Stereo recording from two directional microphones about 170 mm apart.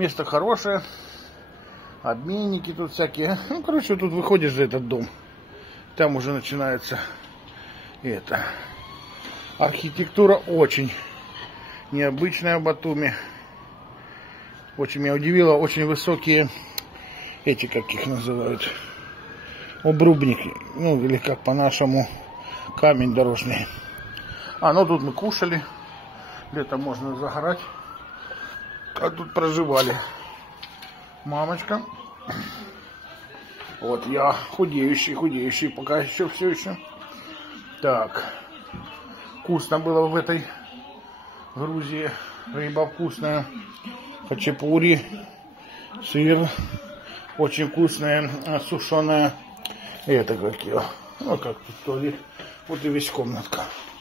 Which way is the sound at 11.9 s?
20° right (ahead or behind).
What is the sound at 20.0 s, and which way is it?
Speech, 45° right (ahead or behind).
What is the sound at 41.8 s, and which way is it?
Speech, 35° right (ahead or behind).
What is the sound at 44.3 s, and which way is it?
Speech, 35° right (ahead or behind).